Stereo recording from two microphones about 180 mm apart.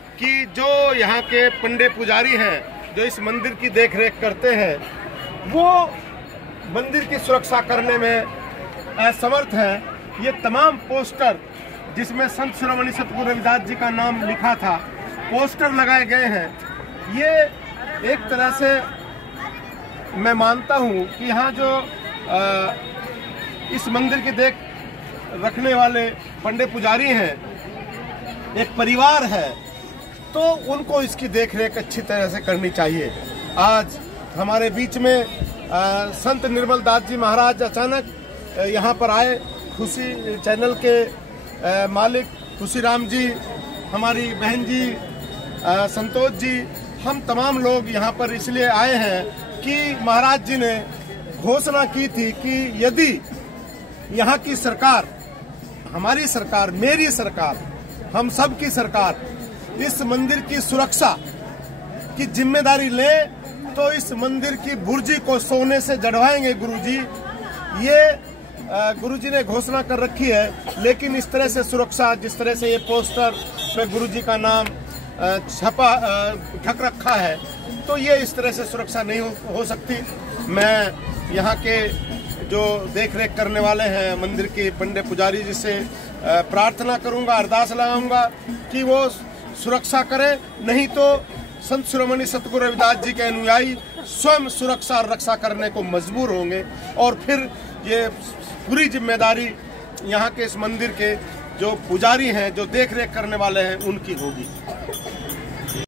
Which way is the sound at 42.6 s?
Centre (ahead or behind).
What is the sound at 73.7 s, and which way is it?
Speech, 5° right (ahead or behind).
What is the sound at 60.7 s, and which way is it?
Speech, 15° right (ahead or behind).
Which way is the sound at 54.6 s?
10° right (ahead or behind).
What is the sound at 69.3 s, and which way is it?
Speech, 15° right (ahead or behind).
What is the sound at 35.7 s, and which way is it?
A man's voice, 5° right (ahead or behind).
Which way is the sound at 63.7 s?
15° right (ahead or behind).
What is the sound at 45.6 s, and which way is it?
Speech, centre (ahead or behind).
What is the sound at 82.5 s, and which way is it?
Speech, 5° left (ahead or behind).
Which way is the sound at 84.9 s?
Centre (ahead or behind).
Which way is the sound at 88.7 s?
Centre (ahead or behind).